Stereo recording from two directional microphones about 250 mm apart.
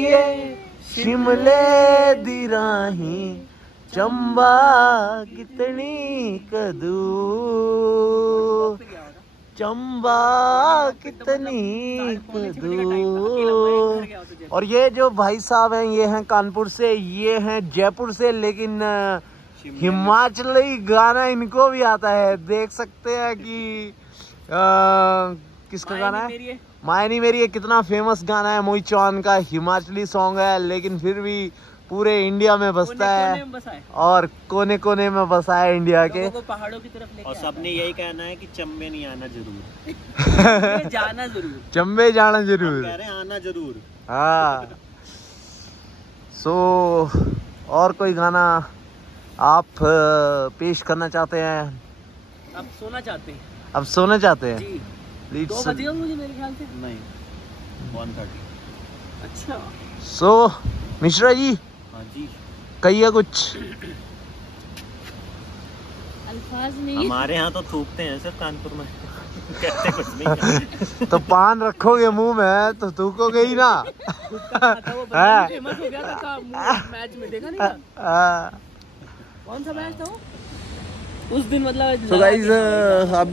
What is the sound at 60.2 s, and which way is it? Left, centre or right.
A man's voice, centre.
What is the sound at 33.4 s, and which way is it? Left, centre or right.
Speech, centre.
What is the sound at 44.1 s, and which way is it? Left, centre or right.
Speech, centre.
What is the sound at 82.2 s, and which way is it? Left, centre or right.
A man's voice, centre.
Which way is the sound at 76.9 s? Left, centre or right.
Centre.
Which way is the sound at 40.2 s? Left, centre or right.
Centre.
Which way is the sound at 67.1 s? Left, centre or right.
Centre.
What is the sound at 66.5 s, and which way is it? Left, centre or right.
Speech, left.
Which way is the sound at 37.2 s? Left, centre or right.
Left.